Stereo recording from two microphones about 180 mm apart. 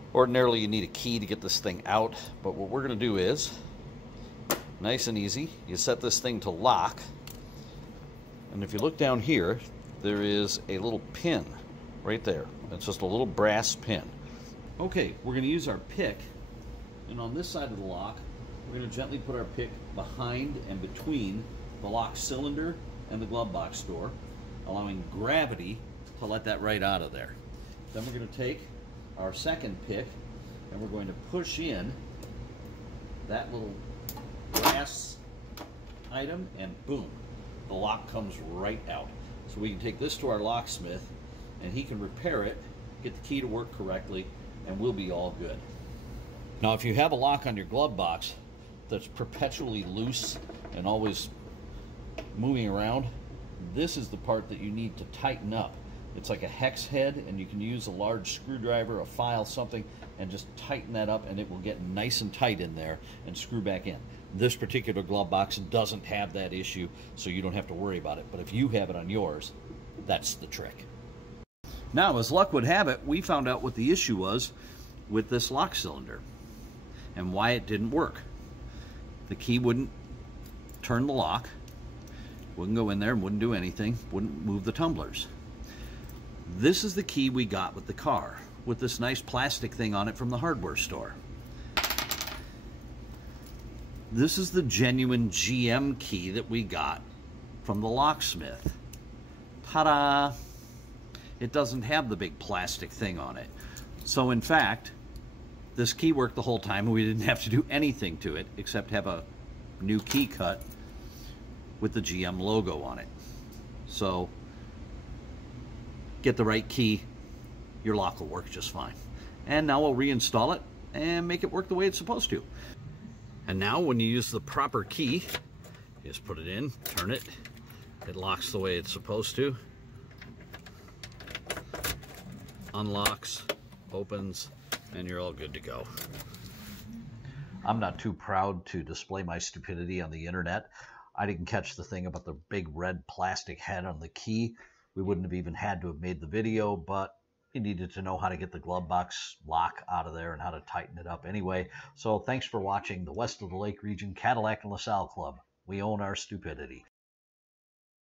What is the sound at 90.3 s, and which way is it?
Speech, 5° right (ahead or behind).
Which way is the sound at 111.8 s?
10° right (ahead or behind).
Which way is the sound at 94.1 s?
10° right (ahead or behind).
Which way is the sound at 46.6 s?
40° right (ahead or behind).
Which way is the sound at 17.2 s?
30° right (ahead or behind).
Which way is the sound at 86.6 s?
5° right (ahead or behind).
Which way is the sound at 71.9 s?
20° right (ahead or behind).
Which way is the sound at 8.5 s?
15° left (ahead or behind).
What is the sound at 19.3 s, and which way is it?
Speech, 25° right (ahead or behind).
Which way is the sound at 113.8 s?
5° right (ahead or behind).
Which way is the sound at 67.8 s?
45° right (ahead or behind).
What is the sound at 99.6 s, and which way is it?
Speech, 10° right (ahead or behind).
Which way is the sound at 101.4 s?
5° right (ahead or behind).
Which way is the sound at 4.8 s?
5° right (ahead or behind).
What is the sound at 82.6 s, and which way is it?
Speech, 5° right (ahead or behind).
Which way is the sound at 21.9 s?
30° right (ahead or behind).